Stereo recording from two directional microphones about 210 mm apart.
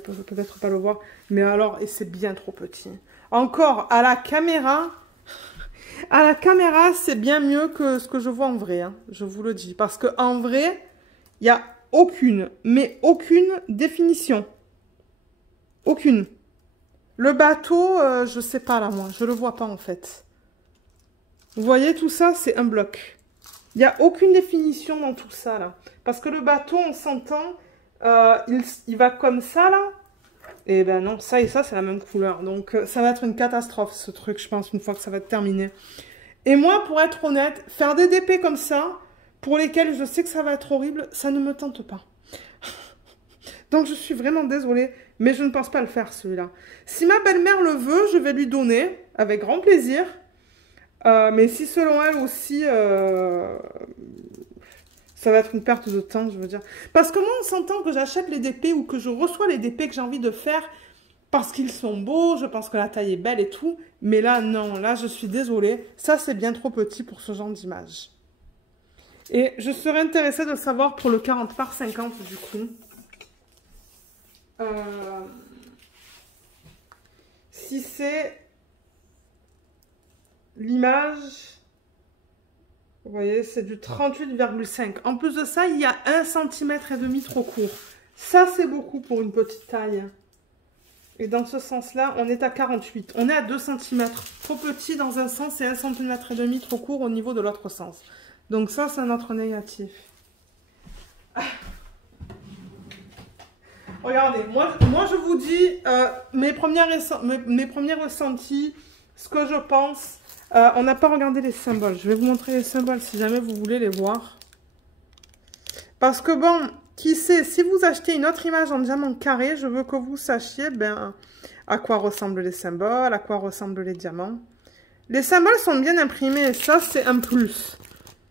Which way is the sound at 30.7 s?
60° right (ahead or behind).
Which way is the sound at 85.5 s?
60° right (ahead or behind).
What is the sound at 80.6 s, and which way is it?
A woman's voice, 55° right (ahead or behind).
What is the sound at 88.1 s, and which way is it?
Speech, 60° right (ahead or behind).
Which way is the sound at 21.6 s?
30° right (ahead or behind).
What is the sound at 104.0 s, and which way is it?
Speech, 60° right (ahead or behind).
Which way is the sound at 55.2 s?
55° right (ahead or behind).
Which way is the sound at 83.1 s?
55° right (ahead or behind).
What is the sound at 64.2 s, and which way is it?
A man's voice, 35° right (ahead or behind).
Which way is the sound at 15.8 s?
35° right (ahead or behind).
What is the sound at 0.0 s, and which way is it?
Speech, 55° right (ahead or behind).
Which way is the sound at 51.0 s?
50° right (ahead or behind).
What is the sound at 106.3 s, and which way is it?
Speech, 30° right (ahead or behind).